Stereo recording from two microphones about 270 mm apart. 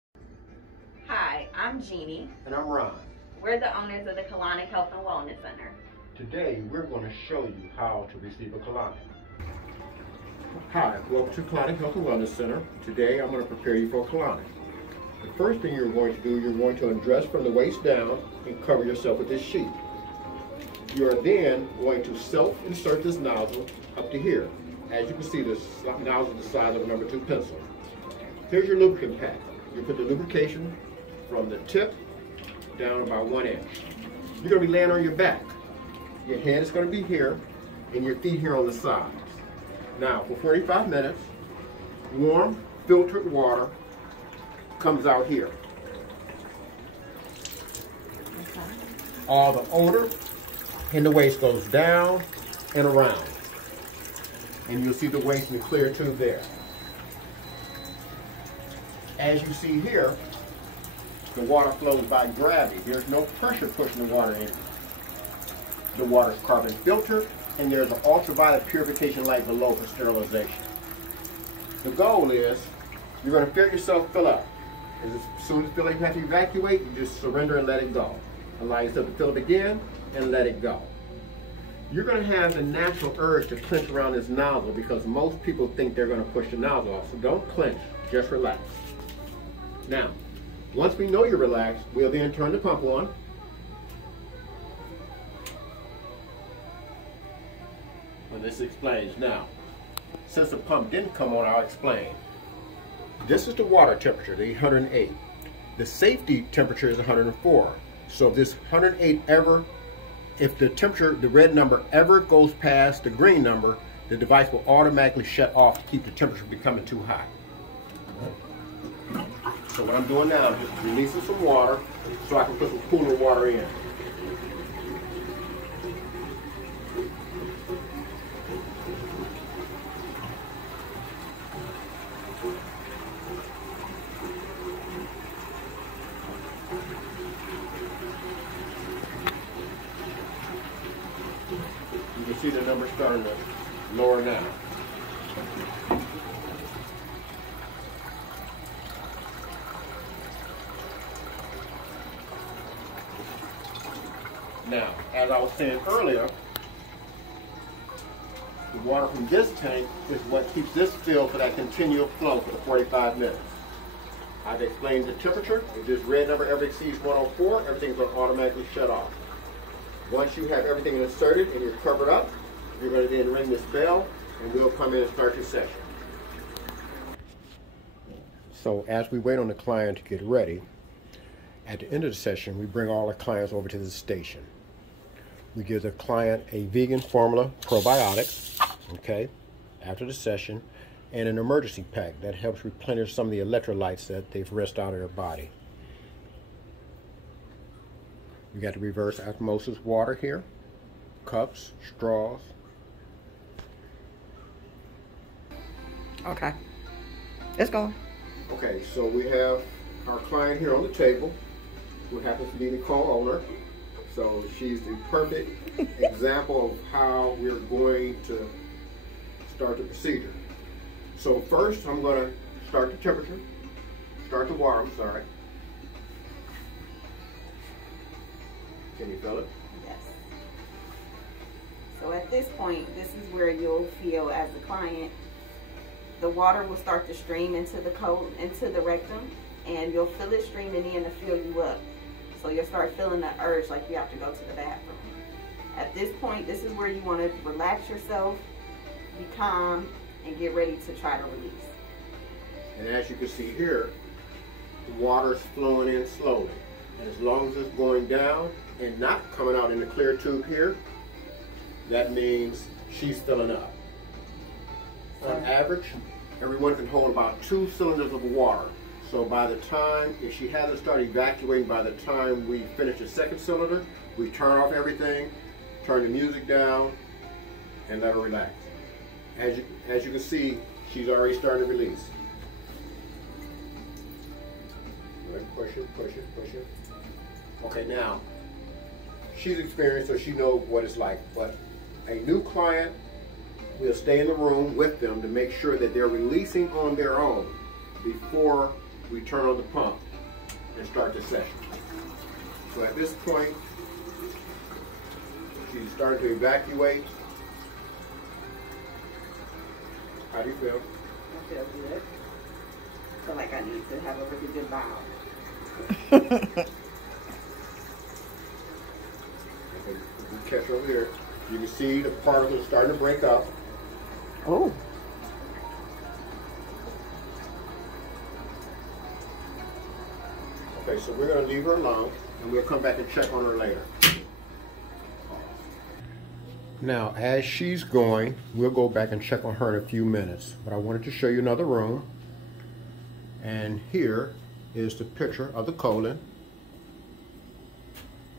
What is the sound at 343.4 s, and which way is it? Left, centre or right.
Speech, centre.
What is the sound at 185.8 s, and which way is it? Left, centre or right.
A man's voice, centre.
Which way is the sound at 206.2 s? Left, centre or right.
Centre.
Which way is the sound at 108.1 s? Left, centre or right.
Left.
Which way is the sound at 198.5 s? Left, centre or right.
Centre.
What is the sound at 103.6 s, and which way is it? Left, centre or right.
Speech, left.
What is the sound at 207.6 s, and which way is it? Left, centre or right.
A man's voice, centre.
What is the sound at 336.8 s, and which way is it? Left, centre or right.
Speech, centre.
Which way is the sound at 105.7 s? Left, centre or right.
Left.